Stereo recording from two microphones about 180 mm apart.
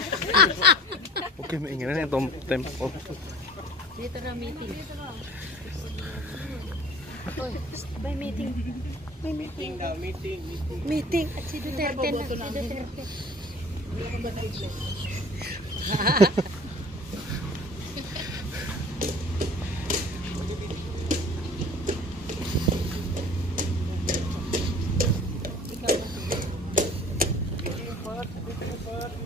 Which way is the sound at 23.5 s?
50° right (ahead or behind).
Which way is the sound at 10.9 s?
55° right (ahead or behind).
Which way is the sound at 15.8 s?
50° right (ahead or behind).